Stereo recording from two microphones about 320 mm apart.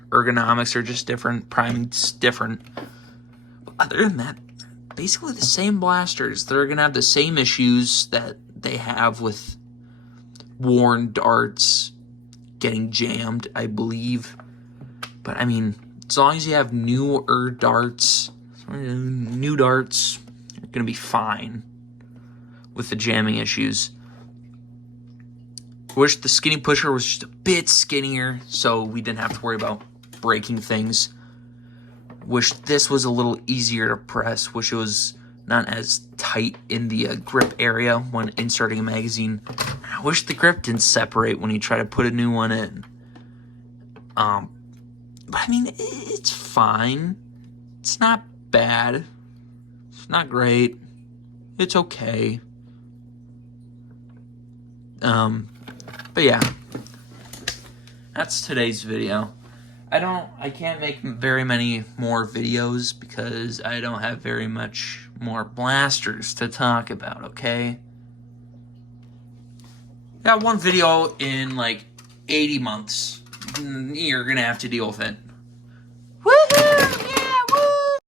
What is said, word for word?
Ergonomics are just different. Priming's different. But other than that, basically the same blasters. They're going to have the same issues that they have with worn darts getting jammed, I believe. But, I mean, as long as you have newer darts, new darts, you're going to be fine with the jamming issues. I wish the skinny pusher was just a bit skinnier so we didn't have to worry about breaking things. Wish this was a little easier to press. Wish it was not as tight in the uh, grip area when inserting a magazine. I wish the grip didn't separate when you try to put a new one in. Um, but I mean, it's fine. It's not bad. It's not great. It's okay. Um, but yeah, that's today's video. I don't, I can't make very many more videos because I don't have very much more blasters to talk about, okay? Got one video in like eighty months. You're gonna have to deal with it. Woohoo!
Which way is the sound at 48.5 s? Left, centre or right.
Centre.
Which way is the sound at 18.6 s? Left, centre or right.
Centre.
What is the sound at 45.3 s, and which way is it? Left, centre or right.
Speech, centre.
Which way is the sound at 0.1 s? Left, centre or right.
Centre.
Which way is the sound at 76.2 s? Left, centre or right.
Centre.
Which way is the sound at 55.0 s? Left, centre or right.
Centre.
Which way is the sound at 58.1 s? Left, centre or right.
Centre.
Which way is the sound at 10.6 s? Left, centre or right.
Centre.